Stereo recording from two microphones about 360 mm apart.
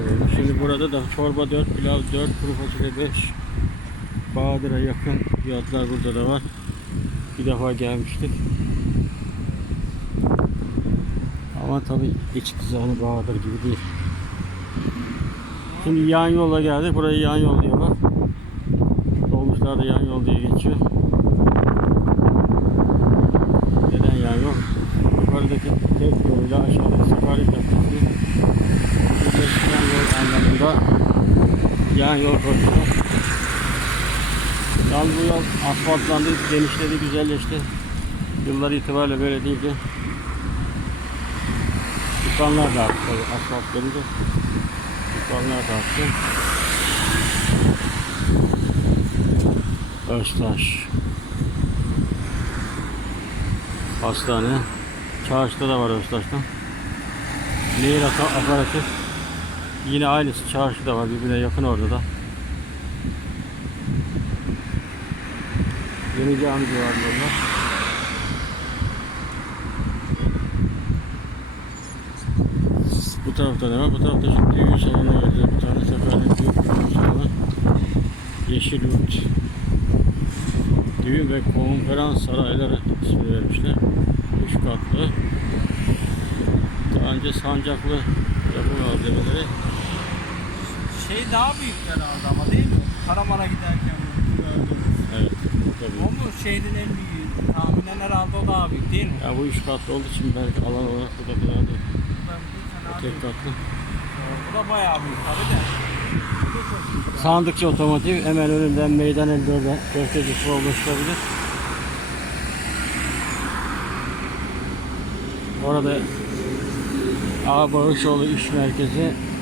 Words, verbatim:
Şimdi burada da çorba dört, pilav dört, kuru fasulye beş. Bahadır'a yakın fiyatlar burada da var. Bir defa gelmiştik. Ama tabii iç kızağını Bahadır gibi değil. Şimdi yan yola geldik. Burayı yan yol diyorlar. Dolmuşlar da yan yol diye geçiyor. Neden yan yol? Yukarıdaki tek yoluyla aşağıdaki Sakarya Caddesi yan yol anlamında yan yol koşuyor. Yalnız bu yol asfaltlandı, genişledi, güzelleşti. Yıllar itibariyle böyle değildi. Dükkanlar da arttı tabii, asfalt gelince. Dükkanlar da arttı. Öztaş Hastane. Çarşıda da var Öztaş'tan. Nehir aparatif. Yine aynısı çarşıda var, birbirine yakın orada da. Yeni cami civarında. Bu tarafta ne var? Bu tarafta şimdi düğün salonu var. Bir tane Sakarya düğün salonu. Yeşil Yurt. Düğün ve konferans sarayları ismi vermişler. Üç katlı. Daha önce sancaklı yapı malzemeleri. Şey daha büyük herhalde ama değil mi? Karaman'a giderken gördüğümüz. Evet. Tabii. O mu şehrin en büyüğü? Tahminen herhalde o daha büyük değil mi? Ya bu üç katlı olduğu için belki alan olarak bu da kadar değil. O tek katlı. Bu da bayağı büyük tabii de. Sandıkçı otomotiv hemen önünden meydan elli dört'e köfteci ulaşılabilir. Orada Ağabağışoğlu İş Merkezi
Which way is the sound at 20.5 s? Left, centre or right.
Right.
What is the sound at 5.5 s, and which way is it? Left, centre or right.
Speech, left.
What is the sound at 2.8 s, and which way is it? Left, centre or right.
Speech, centre.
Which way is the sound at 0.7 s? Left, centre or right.
Left.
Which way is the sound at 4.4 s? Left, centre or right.
Centre.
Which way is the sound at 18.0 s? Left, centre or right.
Right.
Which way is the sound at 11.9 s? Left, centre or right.
Centre.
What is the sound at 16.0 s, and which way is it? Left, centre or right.
Speech, centre.